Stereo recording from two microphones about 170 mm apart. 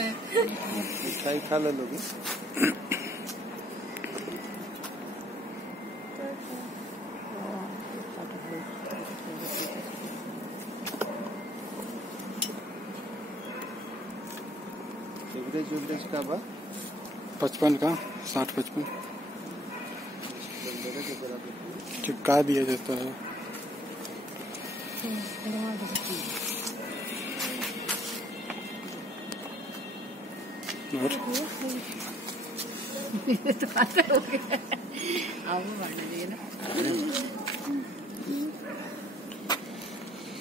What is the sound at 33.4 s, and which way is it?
Speech, 55° right (ahead or behind).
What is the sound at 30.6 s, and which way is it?
Speech, centre (ahead or behind).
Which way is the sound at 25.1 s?
20° right (ahead or behind).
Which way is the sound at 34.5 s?
40° right (ahead or behind).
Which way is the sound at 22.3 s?
20° right (ahead or behind).